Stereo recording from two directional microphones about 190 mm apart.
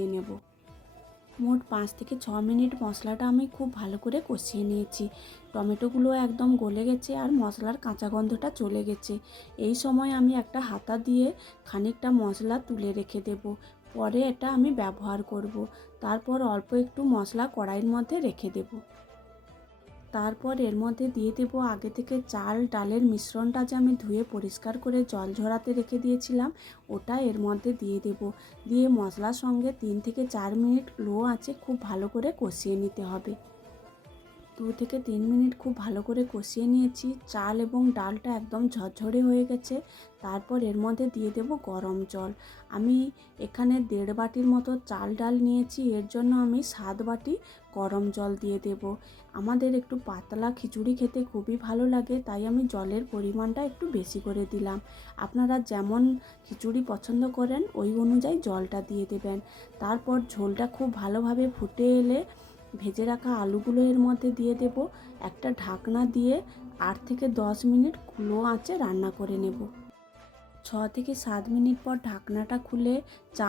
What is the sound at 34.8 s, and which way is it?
A woman's voice, 25° left (ahead or behind).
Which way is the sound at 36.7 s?
20° left (ahead or behind).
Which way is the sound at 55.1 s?
25° left (ahead or behind).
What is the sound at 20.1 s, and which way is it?
A woman's voice, 25° left (ahead or behind).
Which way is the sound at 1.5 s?
30° left (ahead or behind).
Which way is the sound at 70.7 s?
30° left (ahead or behind).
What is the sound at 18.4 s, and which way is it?
A woman's voice, 25° left (ahead or behind).